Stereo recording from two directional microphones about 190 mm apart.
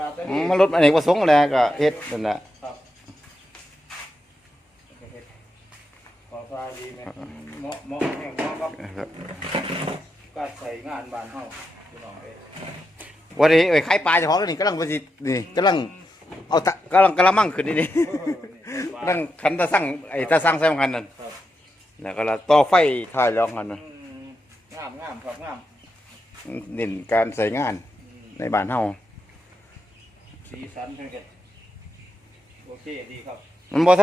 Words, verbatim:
มันรถอเนกประสงค์อะไรก็เฮ็ดนั่นแหละขอฟ้าดีไหมเหมาะเหมาะแห้งเหมาะครับการใส่งานบ้านเฮาพี่น้องเอ้ยวันนี้ไอ้ไข่ปลาเจ้าของนี่กำลังประสิทธิ์นี่กำลังเอากำลังกระมังขึ้นนี่นี่กำลังขันตะสั่งไอ้ตะสั่งใส่กันนั่นแล้วก็ต่อไฟถ่ายแล้วกันนะงามงามครับงามเน้นการใส่งานในบ้านเฮาสีสันเป็นกันโอเคดีครับมันบ่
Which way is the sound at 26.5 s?
10° left (ahead or behind).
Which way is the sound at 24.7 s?
15° right (ahead or behind).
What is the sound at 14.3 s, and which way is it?
Speech, 20° left (ahead or behind).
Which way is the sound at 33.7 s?
5° right (ahead or behind).